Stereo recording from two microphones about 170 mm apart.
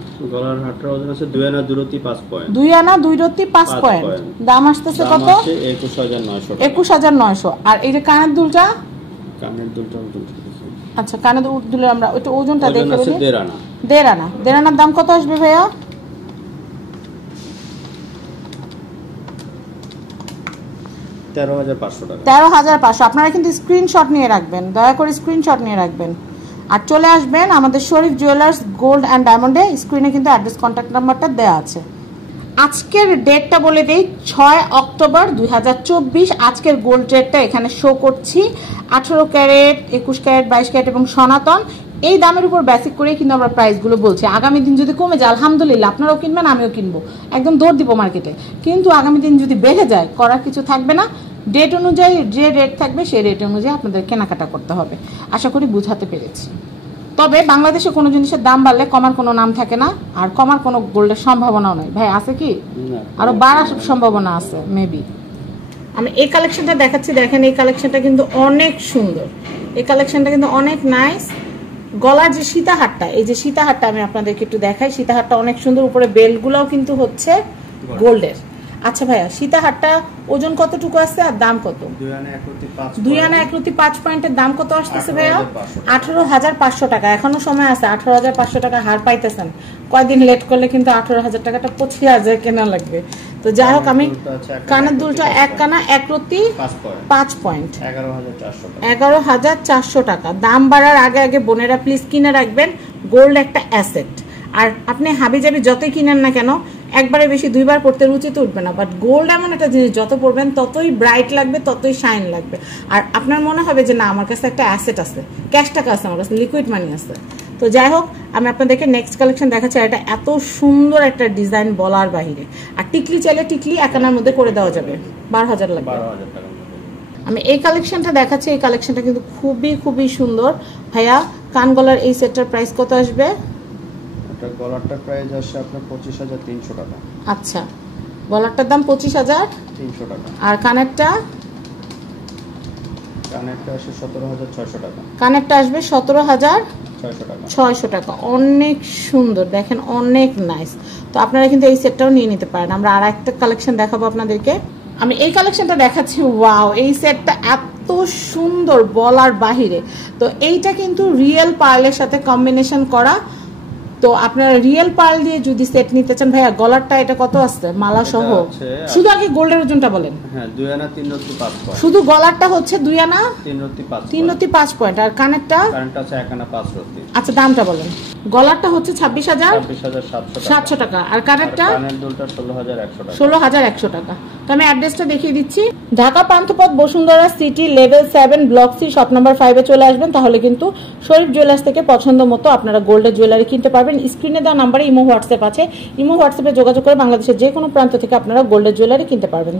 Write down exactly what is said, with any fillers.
গলার হাটটা ওজন আছে দুই আনা দুই রতি পাঁচ পয়েন্ট দুই আনা দুই রতি পাঁচ পয়েন্ট দাম আসছে কত একুশ হাজার নয়শো একুশ হাজার নয়শো আর এই যে কানের দুলটা কানের দুলটা আচ্ছা কানের দুলের আমরা ওটা ওজনটা দেখে বলি দেড় আনা দেড় আনা দেড় আনার দাম কত আসবে ভাইয়া তেরো হাজার পাঁচশো টাকা তেরো হাজার পাঁচশো আপনারা কিন্তু স্ক্রিনশট নিয়ে রাখবেন দয়া করে স্ক্রিনশট নিয়ে রাখবেন আর চলে আসবেন আমাদের শরীফ জুয়েলার্স গোল্ড এন্ড ডায়মন্ডে স্ক্রিনে কিন্তু অ্যাড্রেস কন্টাক্ট নাম্বারটা দেয়া আছে আজকের ডেটটা বলে দেই ছয় অক্টোবর দুই হাজার চব্বিশ আজকের গোল্ড রেটটা এখানে শো করছি আঠারো ক্যারেট একুশ ক্যারেট বাইশ ক্যারেট এবং সনাতন এই দামের উপর বেসিক করে কিন্তু আমরা প্রাইসগুলো বলছি আগামী দিন যদি কমে যায় আলহামদুলিল্লাহ আপনারাও কিনবেন আমিও কিনবো একদম দৌড় দিব মার্কেটে কিন্তু আগামী দিন যদি বেড়ে যায় করার কিছু থাকবে না ডেট অনুযায়ী যে রেট থাকবে সেই রেট অনুযায়ী আপনাদের কেনাকাটা করতে হবে আশা করি বুঝাতে পেরেছি তবে বাংলাদেশে কোনো জিনিসের দাম বাড়লে কমার কোনো নাম থাকে না আর কমার কোনো গোল্ডের সম্ভাবনাও নেই ভাই আছে কি আরো বাড়ার সম্ভাবনা আছে মেবি আমি এই কালেকশনটা দেখাচ্ছি দেখেন এই কালেকশনটা কিন্তু অনেক সুন্দর এই কালেকশনটা কিন্তু অনেক নাইস গলার যে সীতাহারটা এই যে সীতাহারটা আমি আপনাদেরকে একটু দেখাই সীতাহারটা অনেক সুন্দর উপরে বেলগুলোও কিন্তু হচ্ছে গোল্ডের আচ্ছা ভাইয়া সীতাহারটা ওজন কতটুকু আছে আর দাম কত দুই আনা এক রতি পাঁচ পয়েন্টের দাম কত আসতেছে ভাইয়া আঠারো হাজার পাঁচশো টাকা এখনো সময় আছে আঠারো হাজার পাঁচশো টাকা হার পাইতেছেন কয়েকদিন লেট করলে কিন্তু আঠারো হাজার টাকাটা পঁচিশ হাজার কেনা লাগবে তো যাই হোক আমি কানের দুলটা এক কানা এক রতি পাঁচ পয়েন্ট এগারো হাজার চারশো টাকা দাম বাড়ার আগে আগে বোনেরা প্লিজ কিনে রাখবেন গোল্ড একটা অ্যাসেট আর আপনি হাবি জাবি যতই কিনেন না কেন একবারে বেশি দুইবার পড়তে রুচিতে উঠবে না বাট গোল্ড এমন একটা জিনিস যত পড়বেন ততই ব্রাইট লাগবে ততই শাইন লাগবে আর আপনার মনে হবে যে না আমার কাছে একটা অ্যাসেট আছে ক্যাশ টাকা আছে আমার কাছে লিকুইড মানি আছে তো যাই হোক আমি আপনাদেরকে নেক্সট কালেকশন দেখাচ্ছি এটা এত সুন্দর একটা ডিজাইন বলার বাহিরে আর টিকলি চাইলে টিকলি একানার মধ্যে করে দেওয়া যাবে বারো হাজার লাগবে আমি এই কালেকশনটা দেখাচ্ছি এই কালেকশনটা কিন্তু খুবই খুবই সুন্দর ভাইয়া কান গলার এই সেটটার প্রাইস কত আসবে গলারটার প্রাইস আসছে আপনার পঁচিশ হাজার তিনশো টাকা আচ্ছা গলারটার দাম পঁচিশ হাজার তিনশো টাকা আর কানেরটা কানেরটা আসবে সতেরো হাজার ছয়শো টাকা কানেরটা আসবে সতেরো হাজার ছয়শো টাকা ছয়শো টাকা অনেক সুন্দর দেখেন অনেক নাইস তো আপনারা কিন্তু এই সেটটাও নিয়ে নিতে পারেন আমরা আর একটা কালেকশন দেখাবো আপনাদেরকে আমি এই কালেকশনটা দেখাচ্ছি ওয়াও এই সেটটা এত সুন্দর বলার বাহিরে তো এইটা কিন্তু রিয়েল পার্লের সাথে কম্বিনেশন করা তো আপনারা রিয়েল পার্ল দিয়ে যদি সেট নিতে চান ভাইয়া গলারটা এটা কত আছে মালা সহ শুধু আগে গোল্ডের ওজনটা বলেন হ্যাঁ দুই আনা তিন রতি পাঁচ পয়েন্ট শুধু গলারটা হচ্ছে দুই আনা তিন রতি পাঁচ তিন রতি পাঁচ পয়েন্ট আর কানেরটা কানেরটা আছে এক আনা পাঁচ রতি আচ্ছা দামটা বলেন গলারটা হচ্ছে ছাব্বিশ হাজার সাতশো টাকা আর কানেরটা কানের দুলটা ষোলো হাজার একশো টাকা ষোলো হাজার একশো টাকা তো আমি অ্যাড্রেসটা দেখিয়ে দিচ্ছি Dhaka Panthapath Bashundhara city level seven block C shop number five এ চলে আসবেন তাহলে কিন্তু শরীফ জুয়েলার্স থেকে পছন্দ মতো আপনারা গোল্ডের জুয়েলারি কিনতে পারবেন স্ক্রিনে দেওয়া নাম্বারে ইমো হোয়াটসঅ্যাপ আছে ইমো হোয়াটসঅ্যাপে যোগাযোগ করে বাংলাদেশের যে কোনো প্রান্ত থেকে আপনারা গোল্ডের জুয়েলারি কিনতে পারবেন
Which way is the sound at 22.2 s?
25° right (ahead or behind).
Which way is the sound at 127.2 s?
15° right (ahead or behind).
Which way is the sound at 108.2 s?
30° right (ahead or behind).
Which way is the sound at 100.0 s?
20° right (ahead or behind).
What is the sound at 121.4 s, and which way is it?
A woman's voice, 15° right (ahead or behind).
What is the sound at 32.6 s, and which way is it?
A woman's voice, 25° right (ahead or behind).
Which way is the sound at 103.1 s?
15° right (ahead or behind).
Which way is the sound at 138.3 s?
20° right (ahead or behind).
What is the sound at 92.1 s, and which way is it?
A woman's voice, 35° right (ahead or behind).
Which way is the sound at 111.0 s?
30° right (ahead or behind).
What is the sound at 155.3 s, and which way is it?
A woman's voice, 25° right (ahead or behind).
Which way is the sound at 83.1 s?
40° right (ahead or behind).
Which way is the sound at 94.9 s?
35° right (ahead or behind).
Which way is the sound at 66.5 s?
35° right (ahead or behind).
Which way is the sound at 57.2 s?
30° right (ahead or behind).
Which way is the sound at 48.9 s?
25° right (ahead or behind).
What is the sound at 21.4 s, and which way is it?
A man's voice, 30° right (ahead or behind).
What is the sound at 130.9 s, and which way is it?
A woman's voice, 15° right (ahead or behind).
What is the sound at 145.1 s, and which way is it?
A woman's voice, 20° right (ahead or behind).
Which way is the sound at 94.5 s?
25° right (ahead or behind).